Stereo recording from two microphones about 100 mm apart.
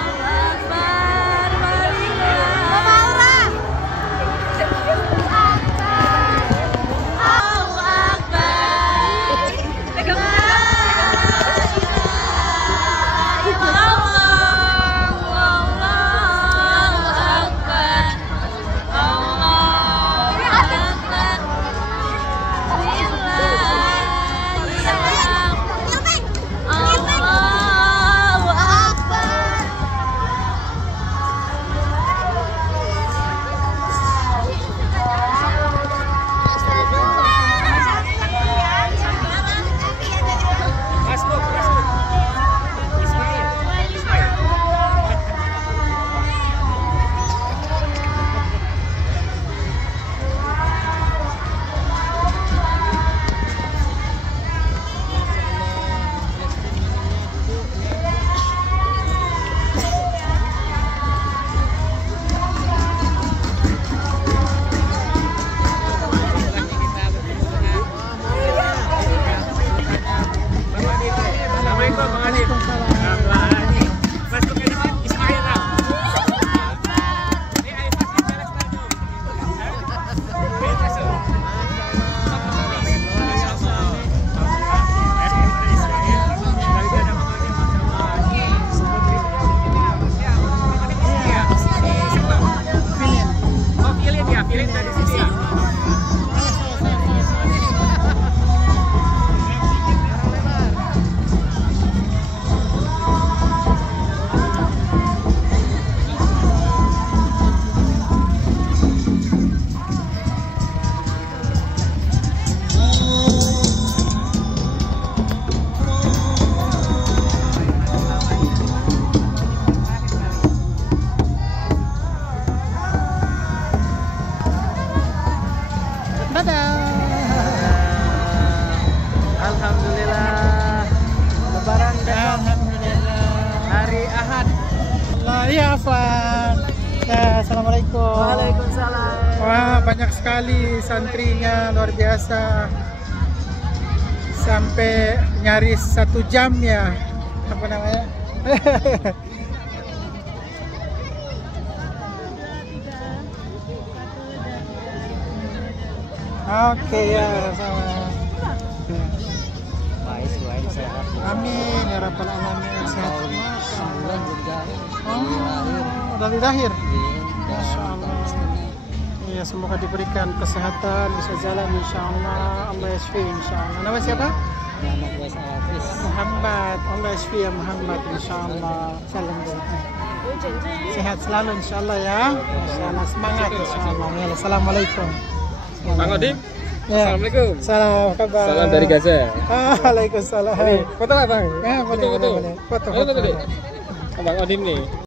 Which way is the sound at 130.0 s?
5° right (ahead or behind).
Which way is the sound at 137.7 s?
5° left (ahead or behind).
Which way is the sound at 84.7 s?
10° left (ahead or behind).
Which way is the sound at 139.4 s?
10° left (ahead or behind).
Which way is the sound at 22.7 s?
5° right (ahead or behind).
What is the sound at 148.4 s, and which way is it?
Speech, 60° left (ahead or behind).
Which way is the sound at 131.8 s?
10° right (ahead or behind).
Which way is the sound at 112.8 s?
50° right (ahead or behind).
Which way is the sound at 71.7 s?
20° left (ahead or behind).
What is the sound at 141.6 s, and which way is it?
Speech, centre (ahead or behind).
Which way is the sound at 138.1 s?
25° right (ahead or behind).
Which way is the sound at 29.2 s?
10° right (ahead or behind).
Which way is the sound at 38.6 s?
30° right (ahead or behind).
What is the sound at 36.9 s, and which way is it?
Crowd, 5° left (ahead or behind).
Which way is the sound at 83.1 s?
25° left (ahead or behind).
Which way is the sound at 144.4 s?
10° left (ahead or behind).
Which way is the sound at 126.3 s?
25° right (ahead or behind).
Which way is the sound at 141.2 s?
25° left (ahead or behind).